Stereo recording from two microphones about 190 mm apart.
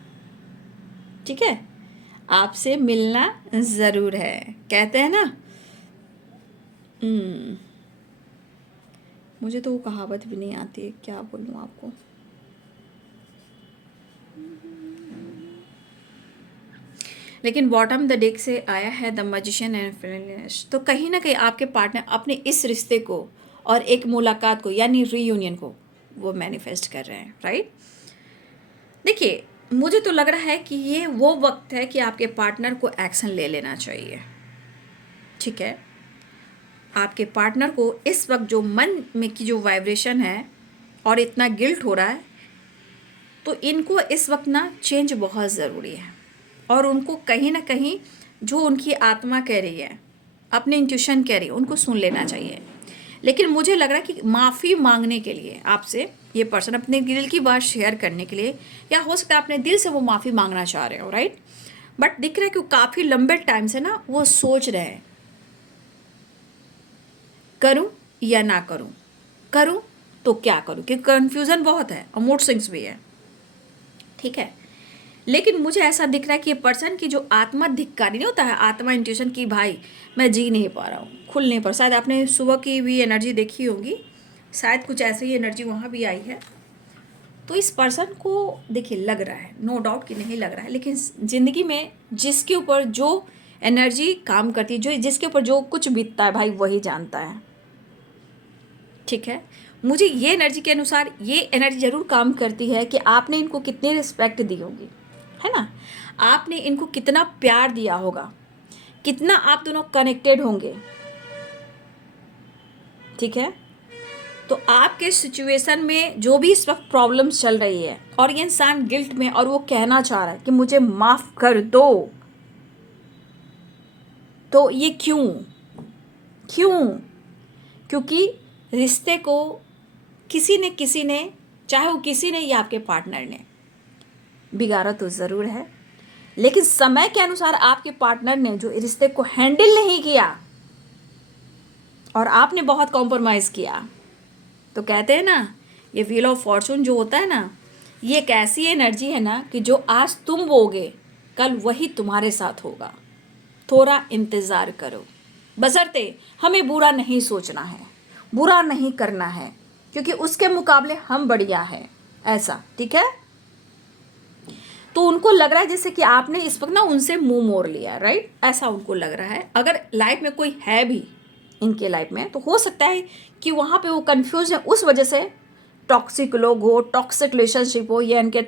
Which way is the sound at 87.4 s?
45° right (ahead or behind).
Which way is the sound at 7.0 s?
35° right (ahead or behind).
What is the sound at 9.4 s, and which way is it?
Speech, 35° right (ahead or behind).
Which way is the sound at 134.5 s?
20° right (ahead or behind).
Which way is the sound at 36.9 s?
50° right (ahead or behind).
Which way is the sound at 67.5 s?
40° right (ahead or behind).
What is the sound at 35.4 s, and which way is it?
Speech, 50° right (ahead or behind).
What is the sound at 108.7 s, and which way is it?
Speech, 40° right (ahead or behind).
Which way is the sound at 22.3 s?
35° right (ahead or behind).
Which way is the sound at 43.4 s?
50° right (ahead or behind).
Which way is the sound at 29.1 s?
50° right (ahead or behind).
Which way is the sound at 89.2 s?
45° right (ahead or behind).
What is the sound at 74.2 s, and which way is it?
A woman's voice, 55° right (ahead or behind).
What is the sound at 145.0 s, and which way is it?
A woman's voice, 40° right (ahead or behind).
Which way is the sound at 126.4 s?
20° right (ahead or behind).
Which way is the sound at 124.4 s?
20° right (ahead or behind).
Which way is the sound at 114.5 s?
35° right (ahead or behind).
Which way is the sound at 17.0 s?
50° right (ahead or behind).